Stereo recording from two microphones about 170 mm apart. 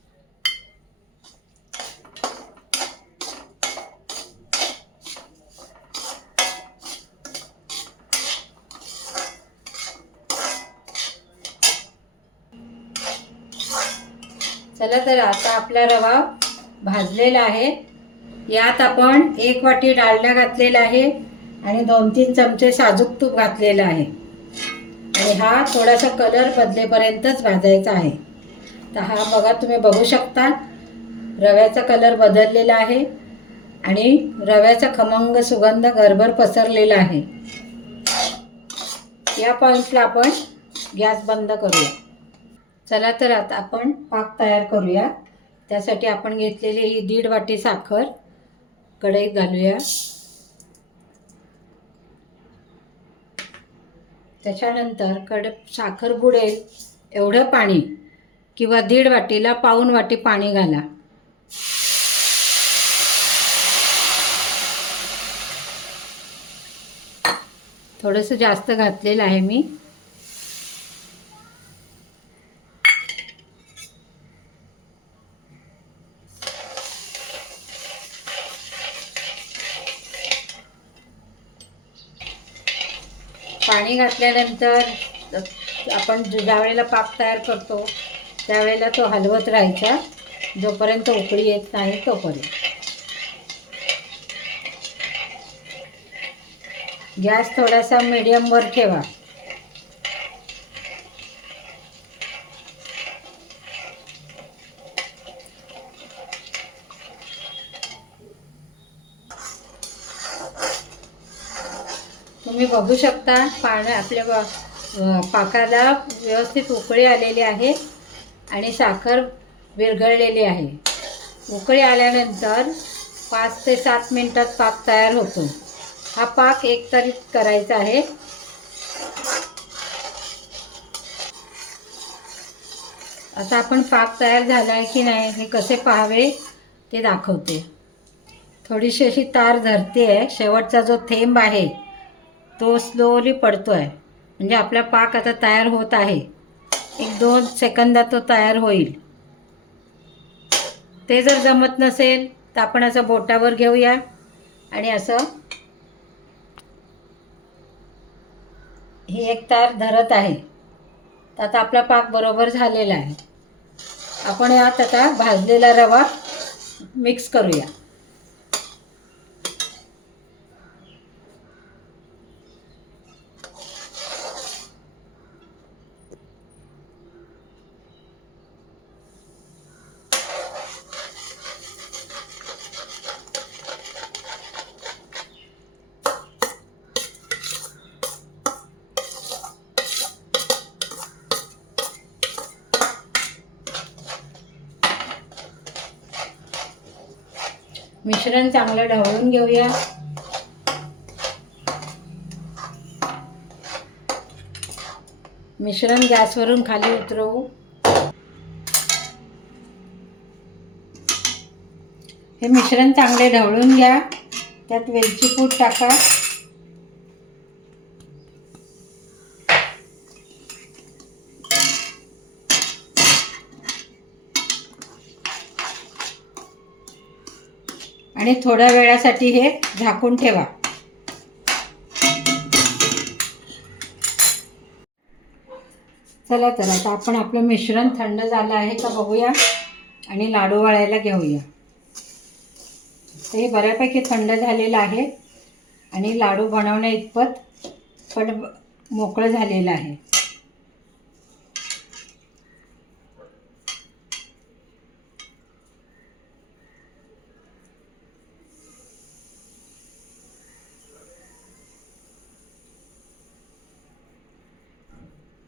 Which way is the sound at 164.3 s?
85° left.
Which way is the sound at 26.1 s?
85° left.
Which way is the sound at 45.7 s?
90° left.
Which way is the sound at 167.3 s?
85° left.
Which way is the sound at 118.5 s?
70° left (ahead or behind).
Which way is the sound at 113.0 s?
70° left (ahead or behind).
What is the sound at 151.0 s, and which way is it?
Speech, 75° left (ahead or behind).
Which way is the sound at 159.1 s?
35° left (ahead or behind).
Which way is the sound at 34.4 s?
85° left.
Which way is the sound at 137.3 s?
80° left.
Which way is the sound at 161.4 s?
45° left (ahead or behind).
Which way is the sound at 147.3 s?
75° left (ahead or behind).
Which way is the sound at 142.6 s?
60° left (ahead or behind).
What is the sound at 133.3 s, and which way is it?
A woman's voice, 80° left.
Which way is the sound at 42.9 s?
80° left.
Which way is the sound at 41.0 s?
85° left.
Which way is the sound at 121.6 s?
75° left (ahead or behind).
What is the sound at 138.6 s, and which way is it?
Speech, 80° left.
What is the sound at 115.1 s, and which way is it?
Speech, 75° left (ahead or behind).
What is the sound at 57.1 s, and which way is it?
A woman's voice, 85° left.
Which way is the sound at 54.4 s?
80° left.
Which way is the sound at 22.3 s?
80° left.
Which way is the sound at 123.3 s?
70° left (ahead or behind).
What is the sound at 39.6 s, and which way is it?
A woman's voice, 75° left (ahead or behind).